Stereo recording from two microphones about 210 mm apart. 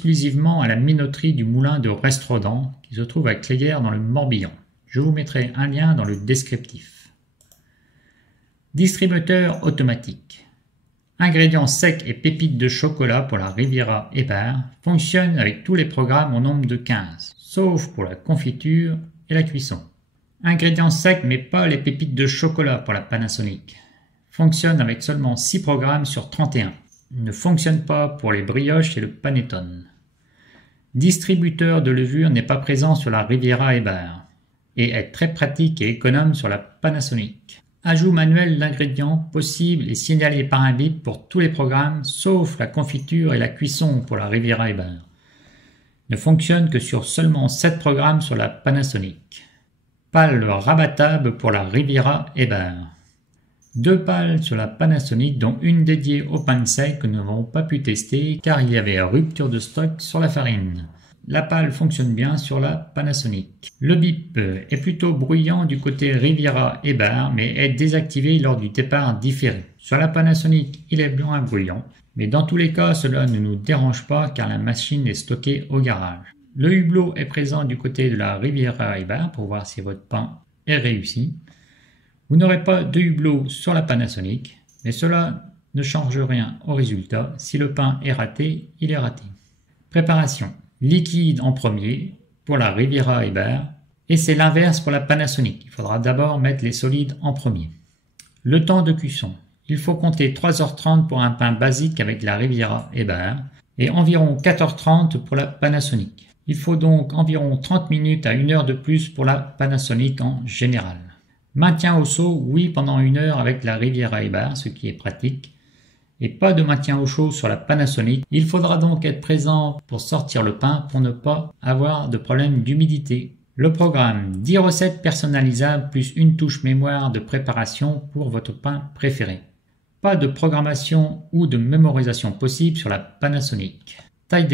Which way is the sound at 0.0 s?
55° right (ahead or behind).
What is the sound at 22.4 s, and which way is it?
Speech, 60° right (ahead or behind).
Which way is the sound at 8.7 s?
55° right (ahead or behind).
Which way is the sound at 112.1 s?
55° right (ahead or behind).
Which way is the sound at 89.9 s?
55° right (ahead or behind).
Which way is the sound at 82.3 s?
55° right (ahead or behind).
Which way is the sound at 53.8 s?
55° right (ahead or behind).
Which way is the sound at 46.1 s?
55° right (ahead or behind).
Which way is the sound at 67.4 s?
60° right (ahead or behind).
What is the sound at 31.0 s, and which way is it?
Speech, 55° right (ahead or behind).